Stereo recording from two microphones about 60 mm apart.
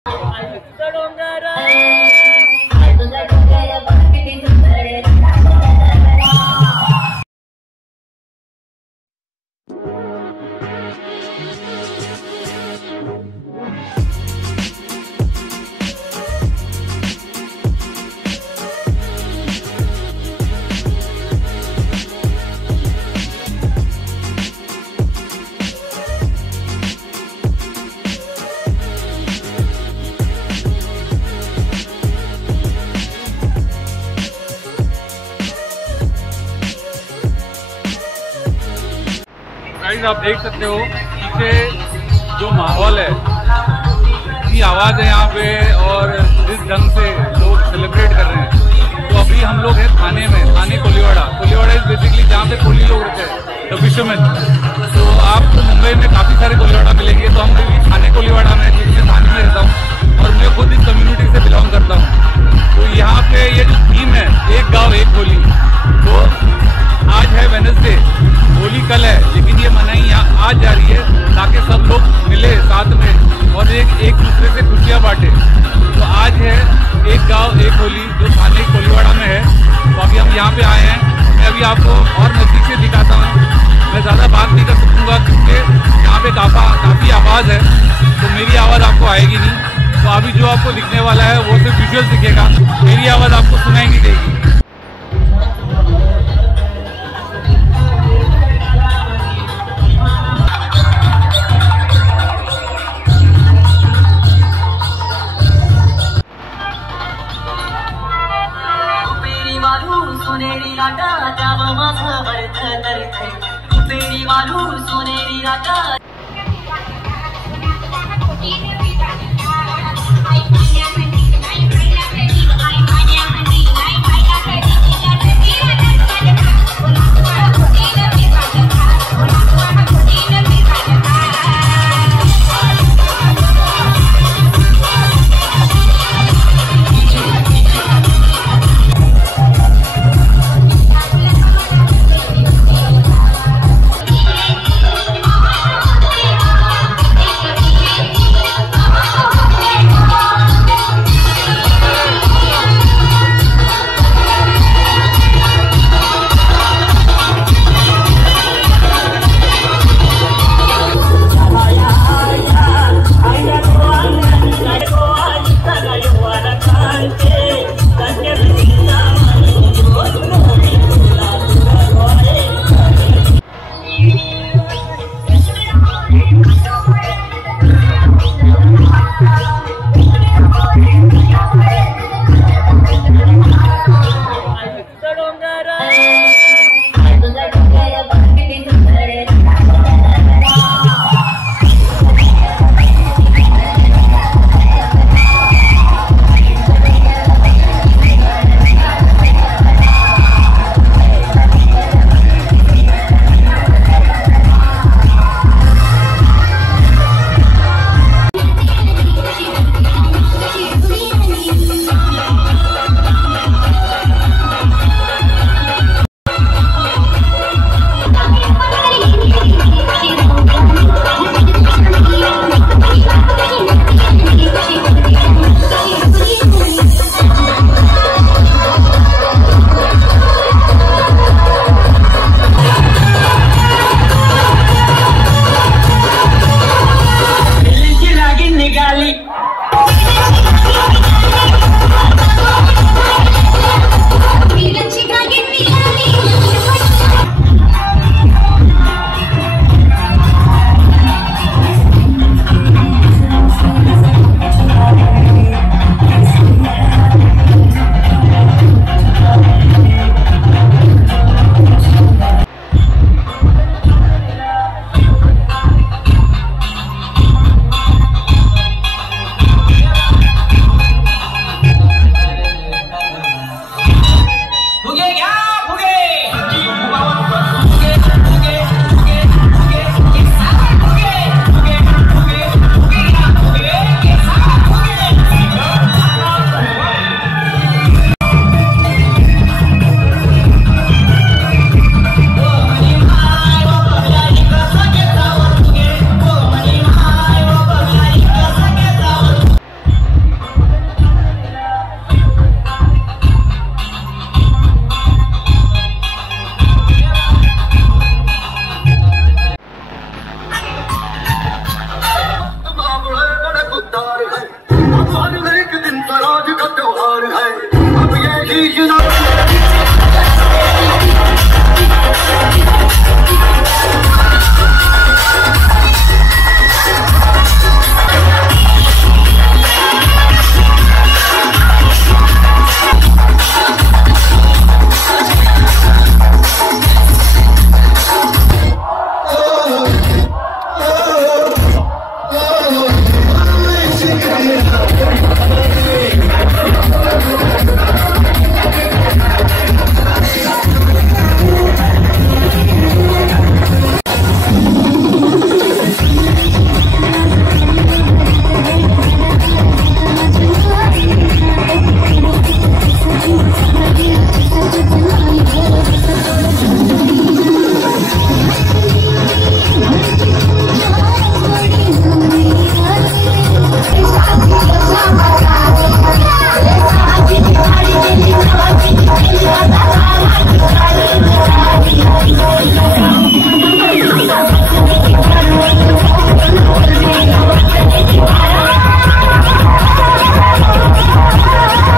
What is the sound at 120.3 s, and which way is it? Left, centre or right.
Music, centre.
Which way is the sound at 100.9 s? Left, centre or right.
Centre.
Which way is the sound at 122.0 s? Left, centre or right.
Centre.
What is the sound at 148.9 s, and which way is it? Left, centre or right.
Music, centre.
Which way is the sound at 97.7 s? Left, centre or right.
Centre.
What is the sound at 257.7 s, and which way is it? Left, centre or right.
Music, centre.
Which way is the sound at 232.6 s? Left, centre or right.
Left.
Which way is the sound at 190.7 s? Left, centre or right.
Right.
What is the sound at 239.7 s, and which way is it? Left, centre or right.
Music, centre.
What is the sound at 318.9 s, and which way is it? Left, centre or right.
Music, centre.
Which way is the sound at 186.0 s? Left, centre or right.
Centre.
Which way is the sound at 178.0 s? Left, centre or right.
Centre.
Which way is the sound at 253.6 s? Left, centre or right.
Right.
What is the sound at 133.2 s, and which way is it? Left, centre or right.
Music, right.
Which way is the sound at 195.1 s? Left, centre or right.
Left.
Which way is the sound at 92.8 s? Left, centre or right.
Centre.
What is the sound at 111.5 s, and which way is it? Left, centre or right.
Music, centre.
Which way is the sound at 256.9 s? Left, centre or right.
Right.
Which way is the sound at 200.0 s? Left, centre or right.
Right.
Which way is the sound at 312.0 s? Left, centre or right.
Centre.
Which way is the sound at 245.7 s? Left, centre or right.
Left.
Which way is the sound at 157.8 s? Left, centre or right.
Right.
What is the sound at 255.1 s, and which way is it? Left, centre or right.
Music, right.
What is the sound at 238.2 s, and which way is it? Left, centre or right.
Music, centre.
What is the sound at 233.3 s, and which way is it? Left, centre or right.
Music, centre.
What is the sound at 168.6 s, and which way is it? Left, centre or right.
Music, left.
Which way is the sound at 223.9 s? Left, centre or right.
Centre.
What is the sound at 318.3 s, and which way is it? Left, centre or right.
Music, right.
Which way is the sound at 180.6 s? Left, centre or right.
Right.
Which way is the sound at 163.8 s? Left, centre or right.
Left.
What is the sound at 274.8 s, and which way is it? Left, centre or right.
Music, centre.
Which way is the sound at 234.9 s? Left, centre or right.
Left.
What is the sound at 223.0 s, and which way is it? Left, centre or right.
Music, centre.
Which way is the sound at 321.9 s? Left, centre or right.
Right.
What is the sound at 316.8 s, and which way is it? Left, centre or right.
Music, right.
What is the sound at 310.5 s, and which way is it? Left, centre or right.
Music, centre.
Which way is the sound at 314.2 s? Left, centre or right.
Right.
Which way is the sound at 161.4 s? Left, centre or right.
Left.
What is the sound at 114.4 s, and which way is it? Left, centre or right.
Music, centre.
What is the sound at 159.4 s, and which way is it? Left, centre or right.
Music, centre.